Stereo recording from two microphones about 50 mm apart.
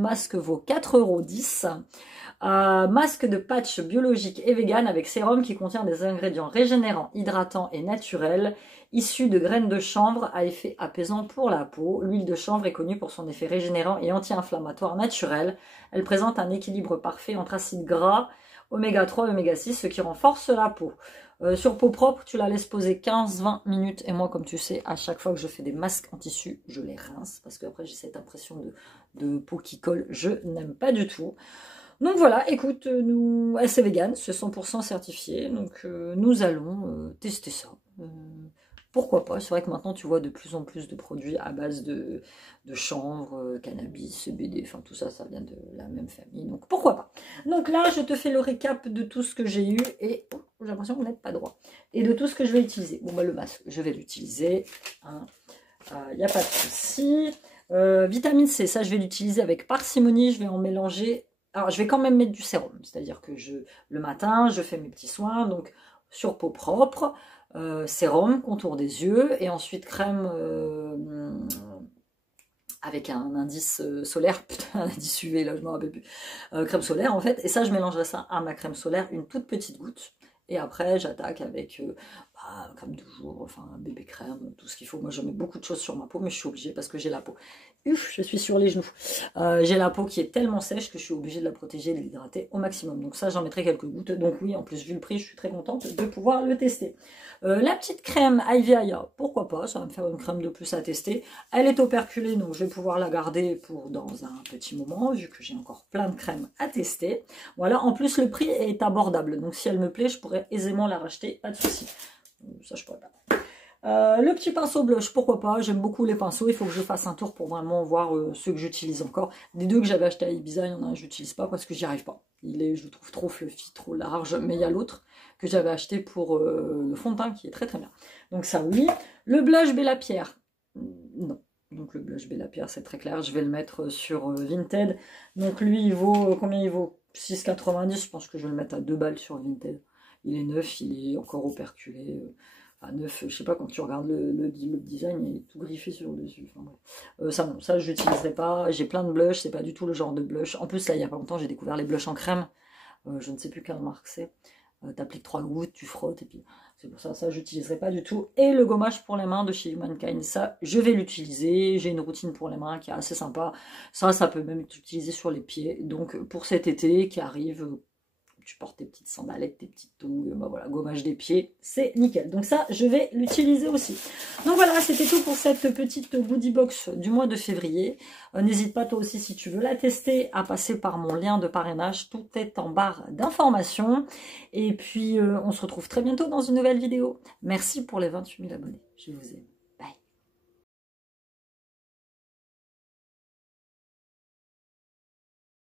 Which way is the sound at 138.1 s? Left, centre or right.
Centre.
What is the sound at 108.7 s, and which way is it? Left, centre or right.
Speech, centre.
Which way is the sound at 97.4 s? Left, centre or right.
Centre.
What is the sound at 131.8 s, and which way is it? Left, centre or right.
Speech, centre.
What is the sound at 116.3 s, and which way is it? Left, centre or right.
Speech, right.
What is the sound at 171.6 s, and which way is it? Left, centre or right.
Speech, centre.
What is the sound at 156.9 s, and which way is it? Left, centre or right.
Speech, right.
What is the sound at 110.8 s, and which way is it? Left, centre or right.
Speech, centre.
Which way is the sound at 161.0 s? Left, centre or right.
Centre.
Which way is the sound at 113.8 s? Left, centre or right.
Right.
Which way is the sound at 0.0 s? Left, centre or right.
Centre.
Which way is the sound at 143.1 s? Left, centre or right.
Left.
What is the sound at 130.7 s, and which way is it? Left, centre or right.
Music, centre.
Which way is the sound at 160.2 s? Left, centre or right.
Centre.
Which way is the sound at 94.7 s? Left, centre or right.
Centre.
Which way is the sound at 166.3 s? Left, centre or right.
Centre.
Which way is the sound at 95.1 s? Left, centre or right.
Centre.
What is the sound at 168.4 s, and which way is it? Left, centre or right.
Speech, centre.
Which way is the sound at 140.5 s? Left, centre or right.
Centre.